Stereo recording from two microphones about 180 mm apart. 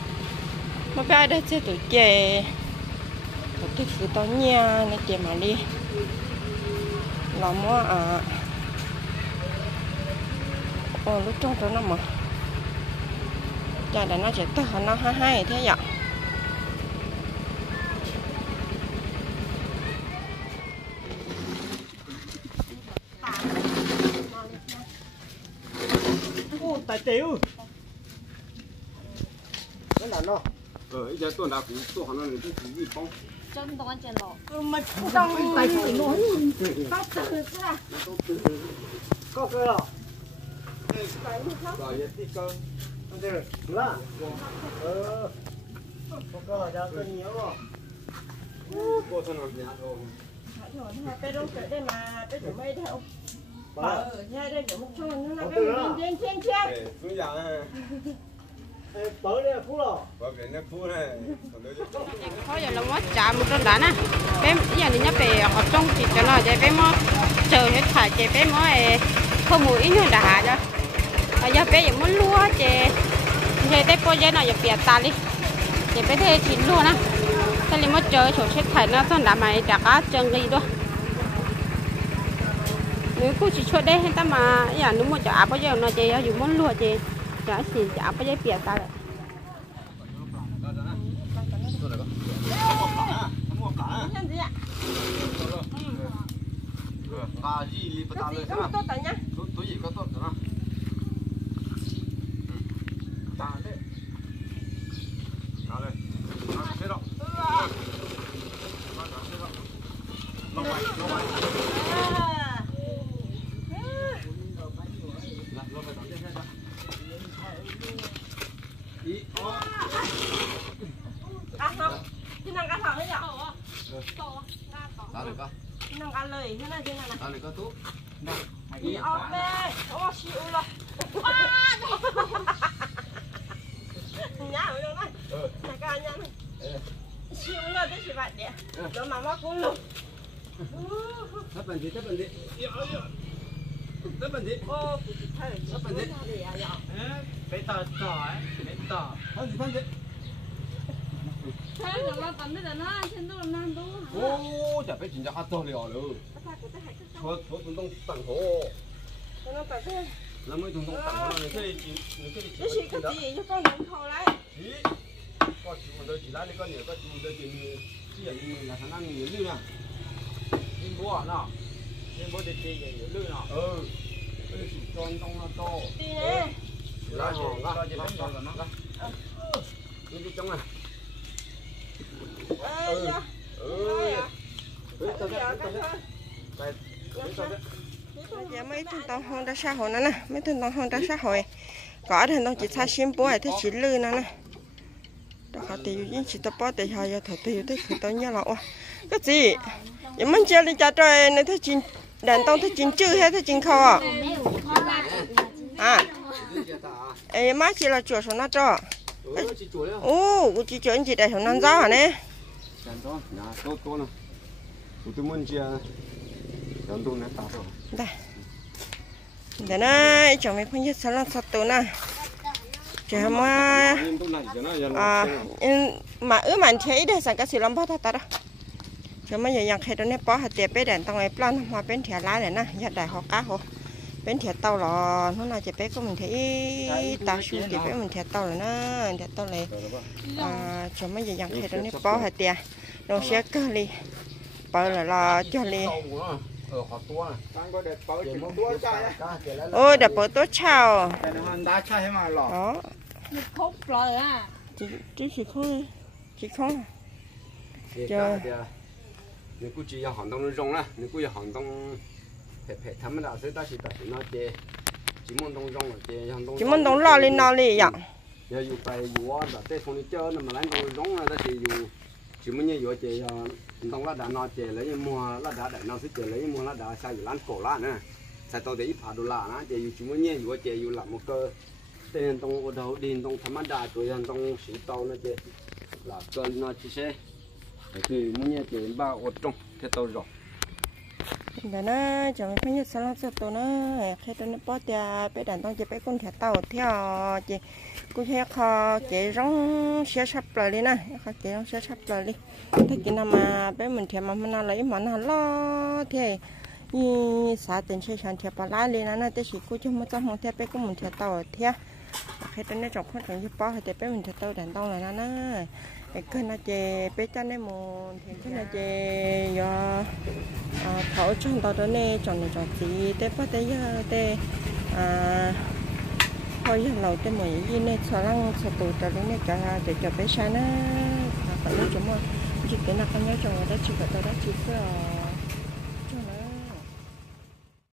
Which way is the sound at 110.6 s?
Centre (ahead or behind).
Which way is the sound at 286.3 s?
5° left (ahead or behind).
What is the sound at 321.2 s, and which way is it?
Speech, 35° right (ahead or behind).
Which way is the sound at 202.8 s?
15° right (ahead or behind).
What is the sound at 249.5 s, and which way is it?
Speech, 10° right (ahead or behind).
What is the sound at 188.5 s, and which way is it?
Speech, centre (ahead or behind).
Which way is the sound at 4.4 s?
35° right (ahead or behind).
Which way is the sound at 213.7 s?
5° left (ahead or behind).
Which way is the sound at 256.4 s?
20° right (ahead or behind).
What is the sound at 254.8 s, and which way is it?
A woman's voice, 35° right (ahead or behind).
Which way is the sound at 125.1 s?
5° left (ahead or behind).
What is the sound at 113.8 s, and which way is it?
Wild animals, centre (ahead or behind).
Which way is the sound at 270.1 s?
10° left (ahead or behind).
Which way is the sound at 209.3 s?
15° right (ahead or behind).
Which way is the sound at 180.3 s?
10° left (ahead or behind).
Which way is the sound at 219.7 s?
10° right (ahead or behind).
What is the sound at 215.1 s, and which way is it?
Speech, centre (ahead or behind).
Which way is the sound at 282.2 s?
5° left (ahead or behind).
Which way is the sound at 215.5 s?
15° right (ahead or behind).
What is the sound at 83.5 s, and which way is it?
Speech, 10° right (ahead or behind).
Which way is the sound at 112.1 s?
5° left (ahead or behind).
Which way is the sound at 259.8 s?
5° left (ahead or behind).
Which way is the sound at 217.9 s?
10° right (ahead or behind).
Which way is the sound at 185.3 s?
30° right (ahead or behind).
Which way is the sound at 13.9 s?
30° right (ahead or behind).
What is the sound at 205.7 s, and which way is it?
A child's voice, 15° right (ahead or behind).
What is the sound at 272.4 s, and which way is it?
Speech, 10° left (ahead or behind).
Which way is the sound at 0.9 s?
35° right (ahead or behind).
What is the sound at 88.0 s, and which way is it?
Speech, 10° right (ahead or behind).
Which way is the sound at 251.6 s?
45° left (ahead or behind).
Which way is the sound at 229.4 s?
10° right (ahead or behind).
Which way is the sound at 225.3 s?
15° right (ahead or behind).